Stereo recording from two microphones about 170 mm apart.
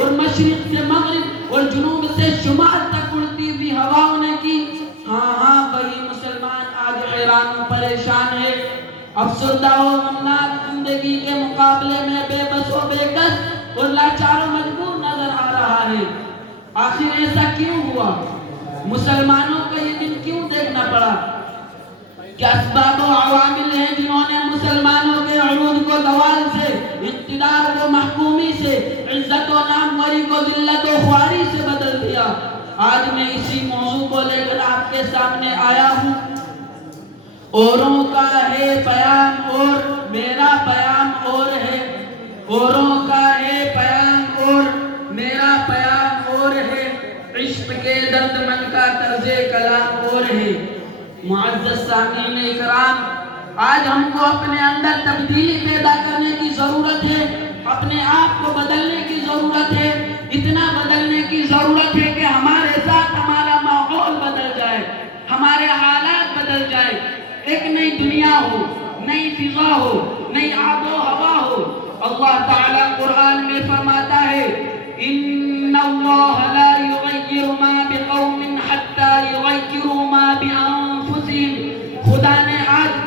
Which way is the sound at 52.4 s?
15° right (ahead or behind).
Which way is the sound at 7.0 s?
40° right (ahead or behind).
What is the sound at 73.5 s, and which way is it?
Music, 45° right (ahead or behind).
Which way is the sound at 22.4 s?
35° right (ahead or behind).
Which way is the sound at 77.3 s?
45° right (ahead or behind).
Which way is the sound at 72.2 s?
45° right (ahead or behind).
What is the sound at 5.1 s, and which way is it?
Music, 35° right (ahead or behind).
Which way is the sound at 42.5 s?
40° right (ahead or behind).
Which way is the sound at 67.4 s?
45° right (ahead or behind).